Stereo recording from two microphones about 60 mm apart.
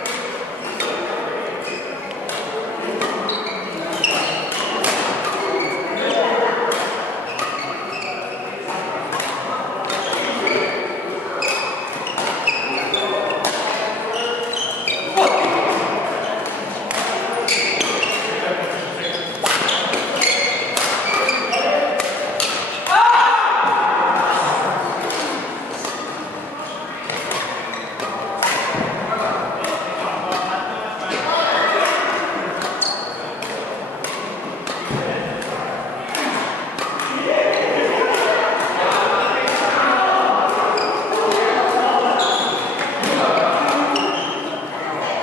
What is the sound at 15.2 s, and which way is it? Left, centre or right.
Ping, left.